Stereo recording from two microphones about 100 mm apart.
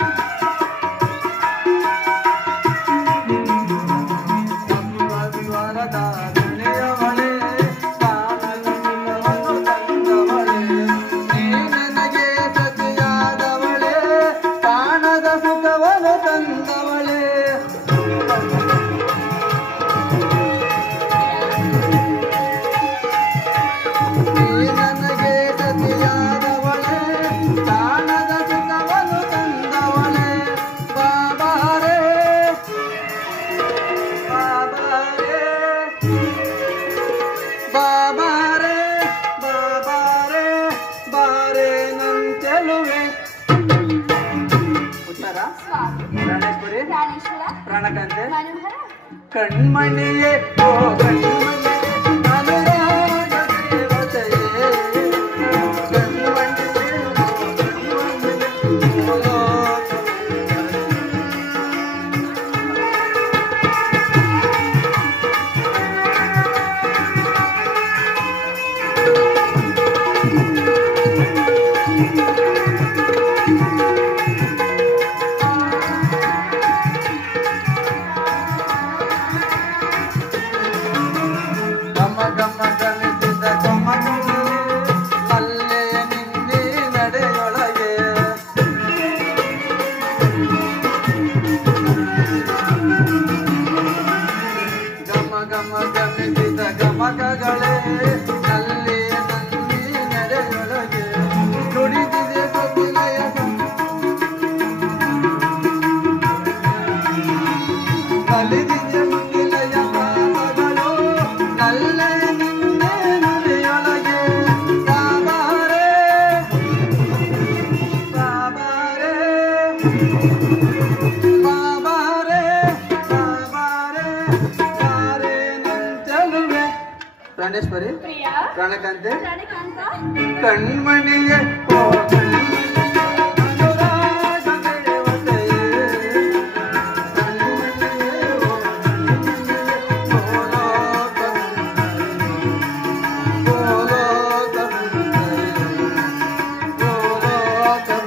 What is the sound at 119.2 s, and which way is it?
Music, 30° right (ahead or behind).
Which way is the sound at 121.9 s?
30° right (ahead or behind).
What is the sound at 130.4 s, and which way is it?
Music, 30° right (ahead or behind).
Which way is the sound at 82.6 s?
30° right (ahead or behind).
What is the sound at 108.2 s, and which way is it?
Music, 30° right (ahead or behind).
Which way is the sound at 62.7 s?
40° right (ahead or behind).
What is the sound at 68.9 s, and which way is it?
Music, 35° right (ahead or behind).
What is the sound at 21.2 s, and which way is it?
Music, 35° right (ahead or behind).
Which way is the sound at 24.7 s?
30° right (ahead or behind).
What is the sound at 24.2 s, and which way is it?
Tabla, 30° right (ahead or behind).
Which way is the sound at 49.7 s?
25° right (ahead or behind).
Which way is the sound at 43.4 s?
35° right (ahead or behind).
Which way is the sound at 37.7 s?
35° right (ahead or behind).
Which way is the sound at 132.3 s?
30° right (ahead or behind).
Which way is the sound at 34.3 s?
30° right (ahead or behind).